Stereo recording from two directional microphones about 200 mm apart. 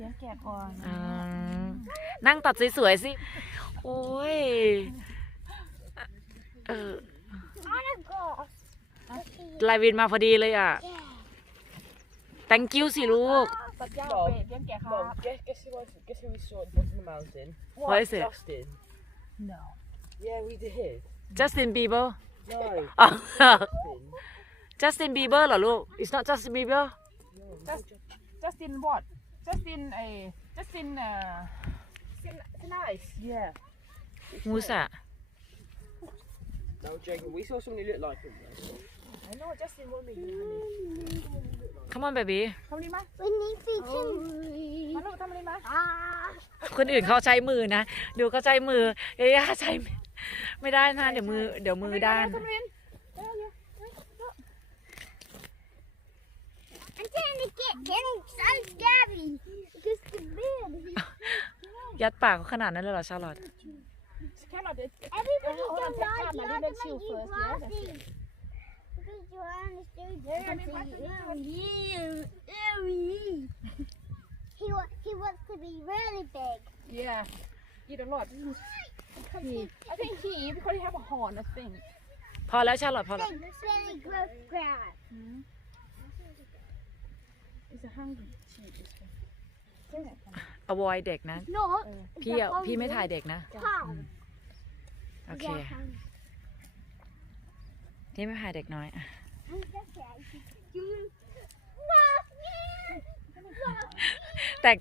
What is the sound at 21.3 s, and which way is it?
Speech, 15° right (ahead or behind).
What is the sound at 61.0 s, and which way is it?
A woman's voice, 5° left (ahead or behind).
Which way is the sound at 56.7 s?
5° right (ahead or behind).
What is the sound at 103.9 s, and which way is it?
Speech, centre (ahead or behind).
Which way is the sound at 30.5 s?
10° right (ahead or behind).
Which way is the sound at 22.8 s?
10° right (ahead or behind).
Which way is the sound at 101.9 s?
60° right (ahead or behind).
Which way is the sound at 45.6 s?
15° left (ahead or behind).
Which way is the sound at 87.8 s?
60° right (ahead or behind).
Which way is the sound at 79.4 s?
15° right (ahead or behind).